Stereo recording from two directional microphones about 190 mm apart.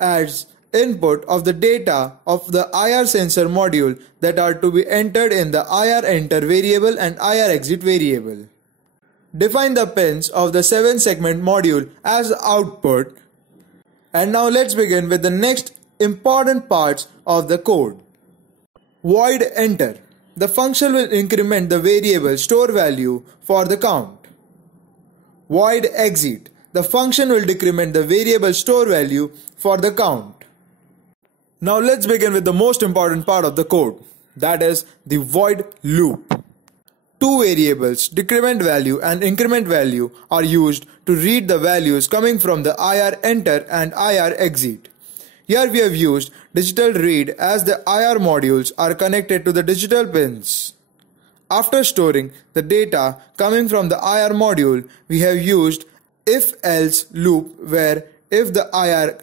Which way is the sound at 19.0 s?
40° right (ahead or behind).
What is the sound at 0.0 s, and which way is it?
Speech, 35° right (ahead or behind).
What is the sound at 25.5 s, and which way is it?
Speech, 35° right (ahead or behind).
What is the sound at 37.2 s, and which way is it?
Speech, 40° right (ahead or behind).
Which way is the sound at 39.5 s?
40° right (ahead or behind).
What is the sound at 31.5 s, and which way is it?
Speech, 40° right (ahead or behind).